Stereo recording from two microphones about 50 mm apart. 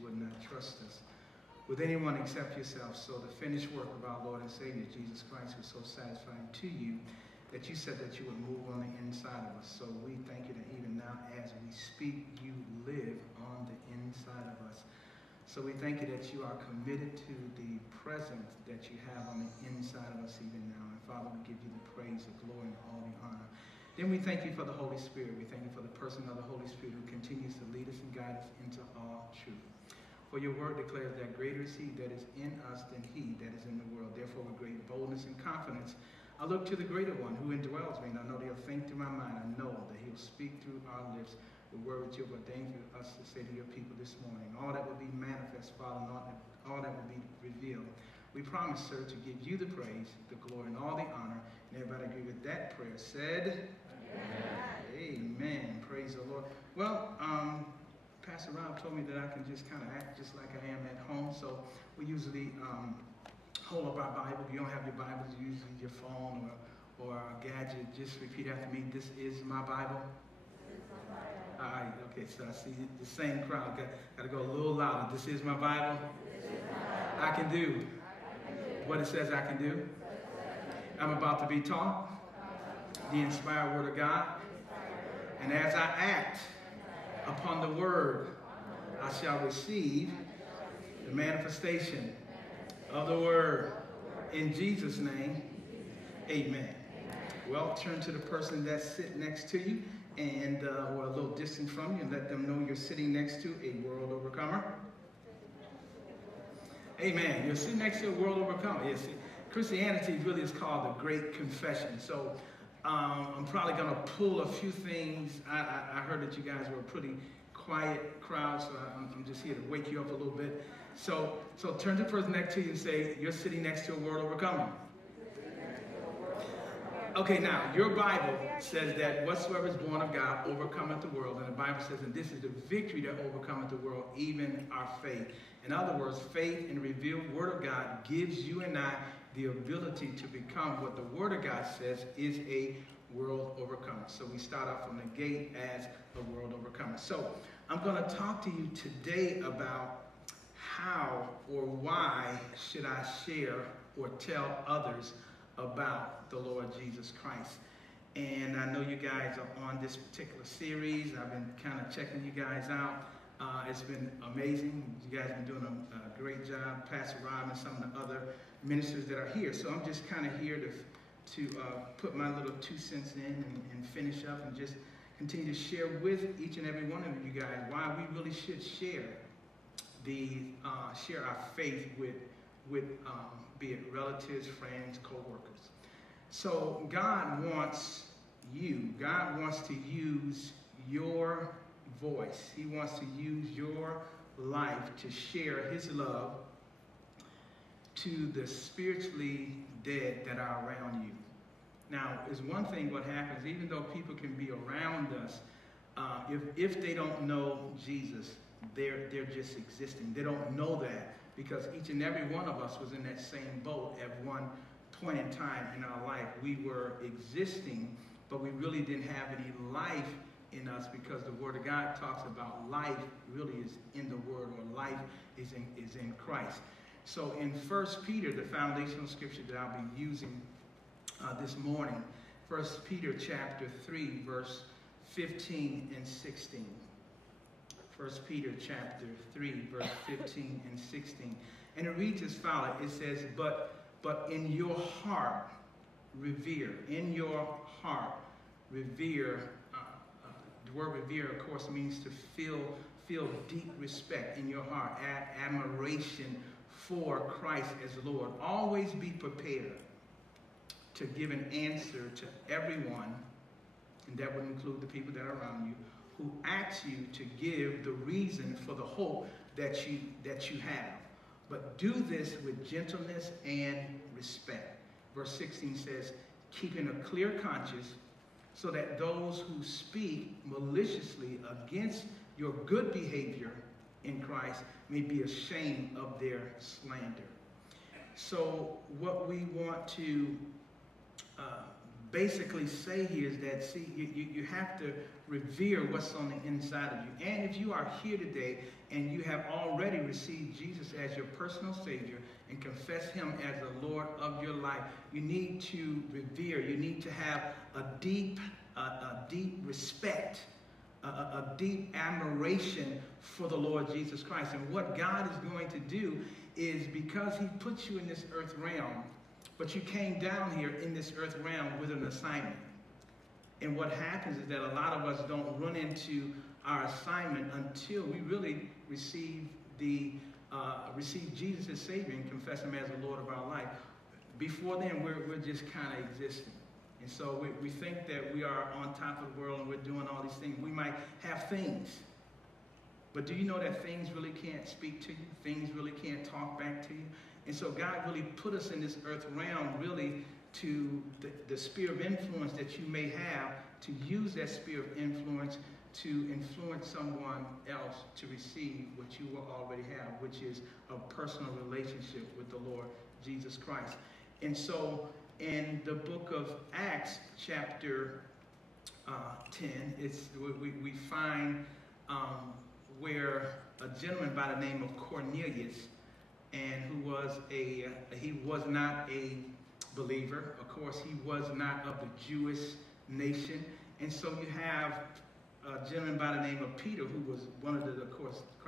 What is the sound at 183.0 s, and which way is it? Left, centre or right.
A man's voice, centre.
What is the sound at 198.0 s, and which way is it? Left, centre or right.
A man's voice, centre.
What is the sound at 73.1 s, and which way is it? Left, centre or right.
A man's voice, centre.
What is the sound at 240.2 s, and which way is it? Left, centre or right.
A man's voice, centre.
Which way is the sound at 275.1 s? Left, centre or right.
Centre.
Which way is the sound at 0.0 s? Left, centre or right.
Centre.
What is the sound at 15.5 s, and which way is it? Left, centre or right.
A man's voice, centre.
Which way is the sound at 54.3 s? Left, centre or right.
Right.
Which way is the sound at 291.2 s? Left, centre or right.
Centre.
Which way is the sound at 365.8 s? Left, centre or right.
Centre.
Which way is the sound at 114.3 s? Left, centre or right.
Centre.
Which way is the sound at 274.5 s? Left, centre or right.
Centre.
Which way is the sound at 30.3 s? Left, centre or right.
Centre.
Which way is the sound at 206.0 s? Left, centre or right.
Centre.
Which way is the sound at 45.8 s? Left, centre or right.
Centre.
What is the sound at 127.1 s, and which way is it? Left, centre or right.
A man's voice, centre.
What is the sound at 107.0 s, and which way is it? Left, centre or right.
Speech, centre.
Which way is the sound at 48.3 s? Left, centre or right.
Centre.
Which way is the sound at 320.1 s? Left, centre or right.
Centre.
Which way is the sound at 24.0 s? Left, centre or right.
Centre.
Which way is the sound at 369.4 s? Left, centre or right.
Centre.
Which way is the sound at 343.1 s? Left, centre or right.
Centre.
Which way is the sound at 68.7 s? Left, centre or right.
Centre.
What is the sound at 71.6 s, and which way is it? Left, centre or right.
A man's voice, centre.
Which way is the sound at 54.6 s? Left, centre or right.
Centre.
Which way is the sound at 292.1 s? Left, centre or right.
Centre.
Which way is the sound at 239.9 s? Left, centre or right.
Centre.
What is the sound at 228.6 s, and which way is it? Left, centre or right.
A man's voice, centre.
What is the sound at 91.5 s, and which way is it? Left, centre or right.
A man's voice, centre.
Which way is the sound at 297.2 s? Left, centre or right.
Centre.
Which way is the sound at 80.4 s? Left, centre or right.
Centre.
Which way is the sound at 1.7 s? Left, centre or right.
Centre.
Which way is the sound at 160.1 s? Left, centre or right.
Centre.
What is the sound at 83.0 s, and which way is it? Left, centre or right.
A man's voice, centre.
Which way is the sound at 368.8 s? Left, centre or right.
Centre.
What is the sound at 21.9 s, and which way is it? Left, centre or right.
A man's voice, centre.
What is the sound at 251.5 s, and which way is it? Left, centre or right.
A man's voice, centre.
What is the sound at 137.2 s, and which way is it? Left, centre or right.
A man's voice, centre.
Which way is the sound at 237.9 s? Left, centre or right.
Centre.